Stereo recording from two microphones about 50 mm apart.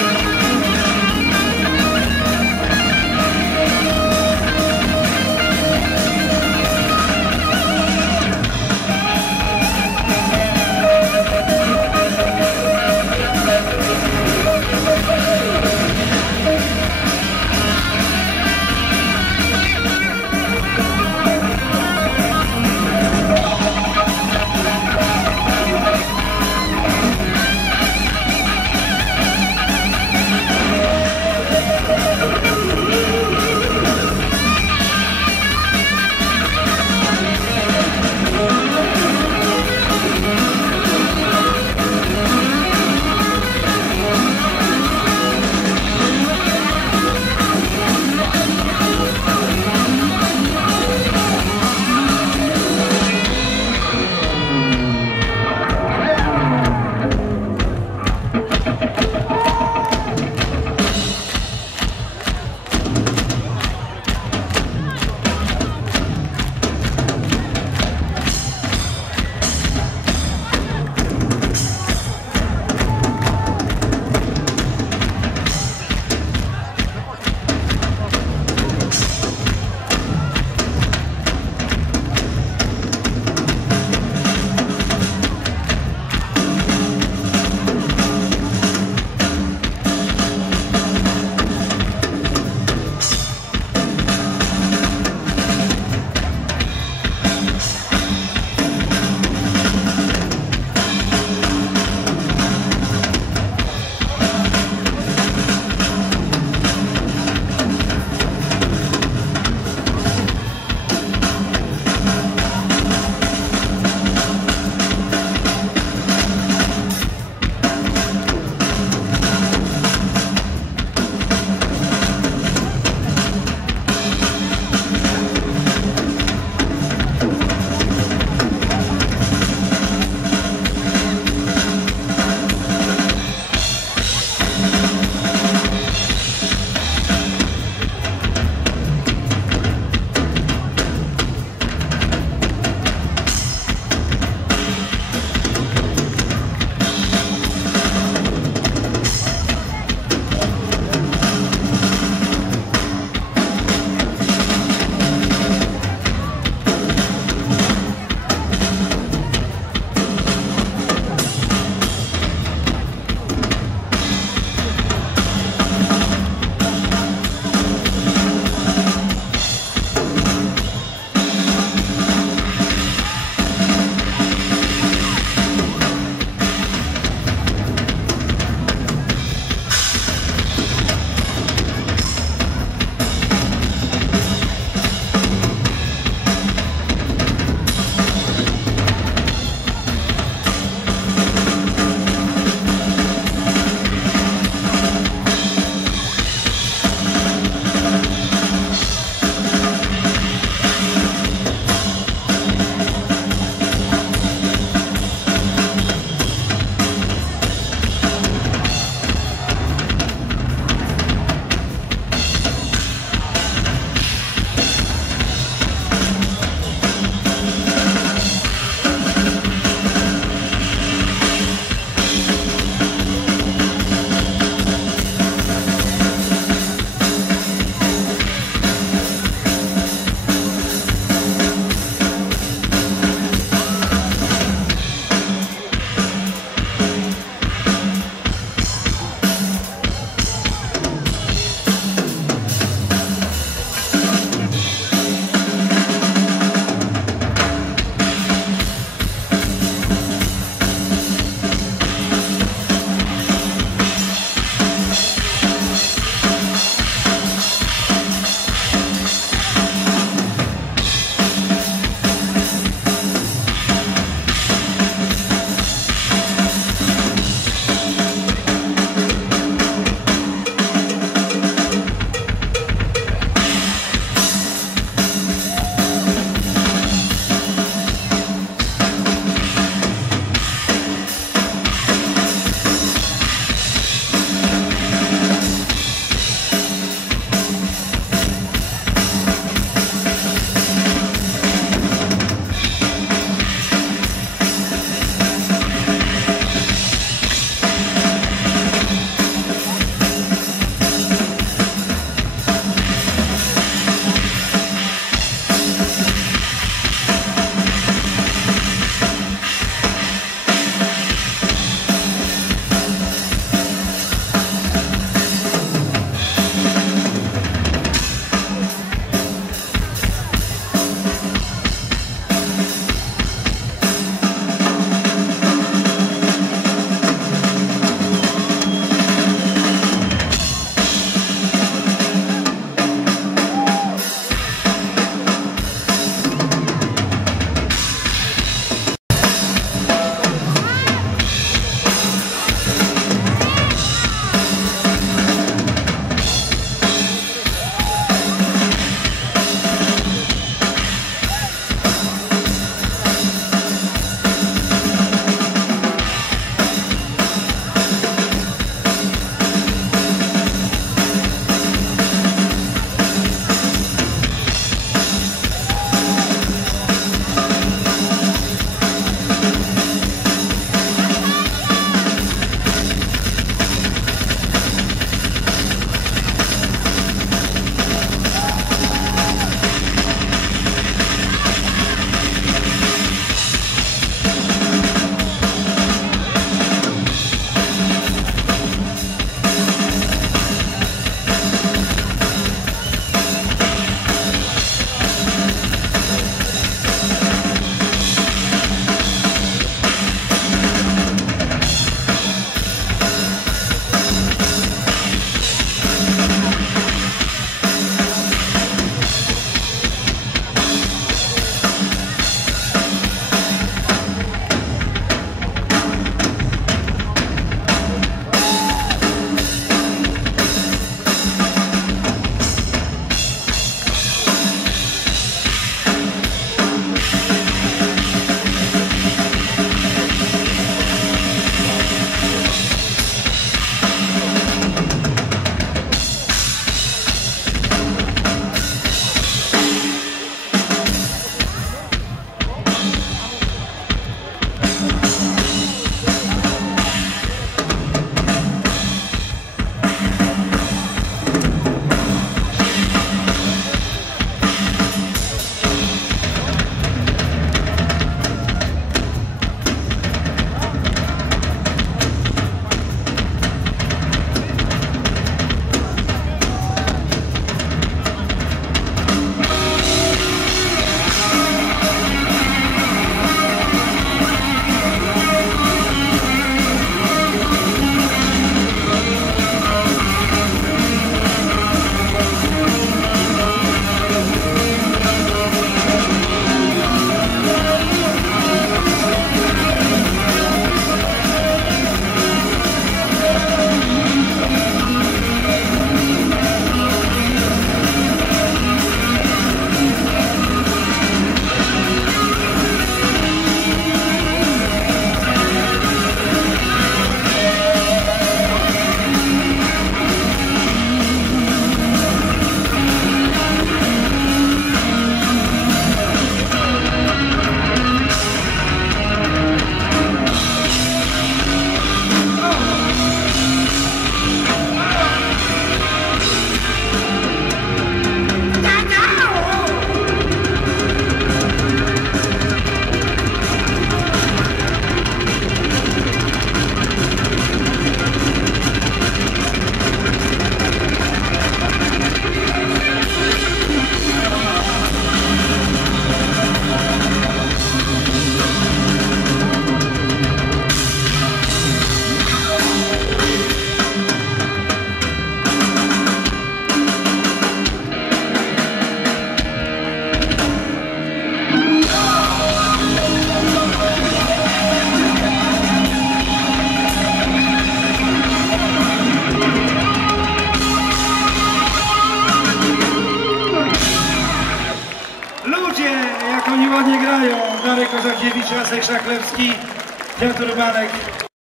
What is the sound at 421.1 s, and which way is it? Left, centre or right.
Music, right.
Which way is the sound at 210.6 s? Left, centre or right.
Left.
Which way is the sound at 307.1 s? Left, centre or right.
Left.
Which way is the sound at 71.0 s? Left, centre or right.
Left.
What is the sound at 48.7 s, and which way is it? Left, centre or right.
Music, right.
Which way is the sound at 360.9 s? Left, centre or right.
Right.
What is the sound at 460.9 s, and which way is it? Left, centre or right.
Music, left.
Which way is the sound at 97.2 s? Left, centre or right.
Right.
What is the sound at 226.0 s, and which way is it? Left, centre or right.
Music, left.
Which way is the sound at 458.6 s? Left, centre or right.
Left.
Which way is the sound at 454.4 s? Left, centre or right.
Right.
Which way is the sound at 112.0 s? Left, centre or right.
Left.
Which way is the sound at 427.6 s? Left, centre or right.
Right.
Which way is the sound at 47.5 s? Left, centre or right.
Left.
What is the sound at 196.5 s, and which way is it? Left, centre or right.
Music, left.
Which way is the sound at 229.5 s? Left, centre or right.
Left.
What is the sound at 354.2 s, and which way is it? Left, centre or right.
Drum kit, left.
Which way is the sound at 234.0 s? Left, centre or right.
Left.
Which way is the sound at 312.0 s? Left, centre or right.
Left.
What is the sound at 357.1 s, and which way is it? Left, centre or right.
Music, right.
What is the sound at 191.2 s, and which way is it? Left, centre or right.
Music, left.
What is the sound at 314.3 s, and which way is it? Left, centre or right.
Music, left.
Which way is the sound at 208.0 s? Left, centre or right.
Left.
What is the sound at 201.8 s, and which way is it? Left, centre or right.
Music, left.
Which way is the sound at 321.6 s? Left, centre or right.
Left.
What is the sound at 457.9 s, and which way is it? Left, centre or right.
Music, right.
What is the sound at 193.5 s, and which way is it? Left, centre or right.
Music, left.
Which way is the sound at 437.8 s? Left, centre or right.
Left.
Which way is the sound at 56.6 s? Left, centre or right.
Left.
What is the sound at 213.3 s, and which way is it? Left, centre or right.
Music, left.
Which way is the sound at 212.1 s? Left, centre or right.
Left.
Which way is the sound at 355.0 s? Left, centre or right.
Left.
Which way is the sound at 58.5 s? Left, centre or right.
Right.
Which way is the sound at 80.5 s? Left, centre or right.
Right.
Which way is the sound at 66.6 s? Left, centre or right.
Left.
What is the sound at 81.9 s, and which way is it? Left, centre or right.
Music, left.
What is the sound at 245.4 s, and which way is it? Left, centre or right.
Music, left.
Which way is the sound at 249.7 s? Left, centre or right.
Right.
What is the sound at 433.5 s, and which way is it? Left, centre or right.
Music, right.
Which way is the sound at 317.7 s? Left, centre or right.
Left.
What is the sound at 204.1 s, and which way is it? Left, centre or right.
Music, right.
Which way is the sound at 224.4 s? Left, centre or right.
Right.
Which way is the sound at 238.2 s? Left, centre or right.
Left.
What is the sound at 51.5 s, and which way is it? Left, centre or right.
Music, left.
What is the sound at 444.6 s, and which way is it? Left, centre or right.
Music, left.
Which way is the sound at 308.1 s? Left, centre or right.
Right.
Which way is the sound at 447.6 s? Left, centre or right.
Left.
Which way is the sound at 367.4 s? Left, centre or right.
Right.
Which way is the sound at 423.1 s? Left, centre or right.
Left.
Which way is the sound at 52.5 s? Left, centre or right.
Right.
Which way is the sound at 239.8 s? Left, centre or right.
Left.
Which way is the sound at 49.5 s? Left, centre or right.
Left.